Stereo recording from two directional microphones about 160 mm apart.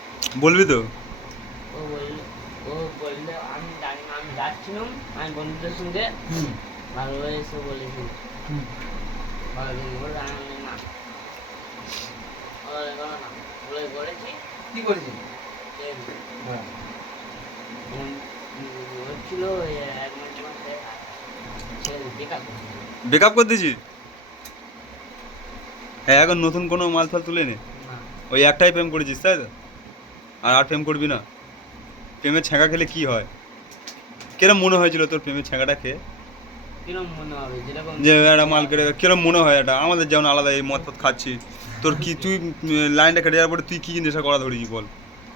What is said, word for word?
বলবি তো? ও বললো ও বললো আমি জানি না, আমি যাচ্ছিলাম আমি বন্ধুদের সঙ্গে ভালো এসে বলেছি ভালো করে জানালে না না বলে করেছি। কি করেছি? হচ্ছিল এক মাসের মাসে বেকআপ করে দিয়েছি। হ্যাঁ এখন নতুন কোনো মাল ফাল তুলে নে, ওই একটাই প্রেম করেছিস তাই তো? আর আর প্রেম করবি না? প্রেমের ছ্যাঁকা খেলে কি হয়? কিরম মনে হয়েছিল তোর প্রেমের ছ্যাঁকাটা খেয়ে? কিরম মনে হবে যে একটা মাল কেটে কিরম মনে হয়? এটা আমাদের যেমন আলাদা এই মদ ফদ খাচ্ছি, তোর কি তুই লাইনটা কেটে যাওয়ার পরে তুই কী নেশা করা ধরেছিস বল?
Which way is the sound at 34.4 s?
55° left (ahead or behind).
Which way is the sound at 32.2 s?
55° left (ahead or behind).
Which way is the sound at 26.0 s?
40° left (ahead or behind).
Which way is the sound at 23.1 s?
45° left (ahead or behind).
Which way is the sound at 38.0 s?
55° left (ahead or behind).